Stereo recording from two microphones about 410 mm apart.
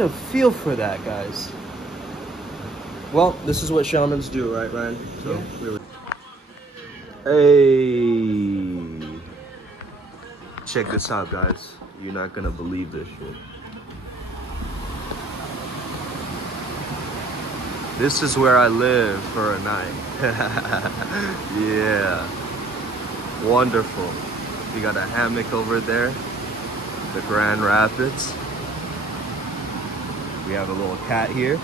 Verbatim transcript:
A feel for that, guys. Well, this is what shamans do, right, Ryan? So, yeah. we were... Hey, check this out, guys. You're not gonna believe this shit. This is where I live for a night. Yeah, wonderful. We got a hammock over there, the Grand Rapids. We have a little cat here.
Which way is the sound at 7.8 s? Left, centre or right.
Centre.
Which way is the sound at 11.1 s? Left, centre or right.
Centre.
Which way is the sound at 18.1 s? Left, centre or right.
Centre.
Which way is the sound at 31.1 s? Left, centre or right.
Centre.